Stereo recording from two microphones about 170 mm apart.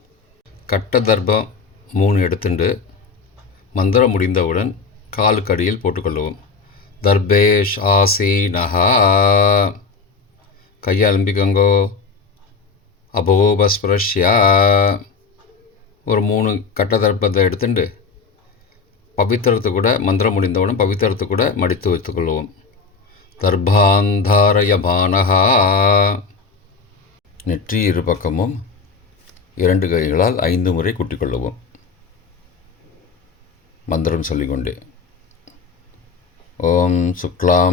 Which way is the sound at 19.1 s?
60° left (ahead or behind).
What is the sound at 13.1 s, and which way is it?
Speech, 60° left (ahead or behind).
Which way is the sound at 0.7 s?
60° left (ahead or behind).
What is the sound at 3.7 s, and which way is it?
Speech, 60° left (ahead or behind).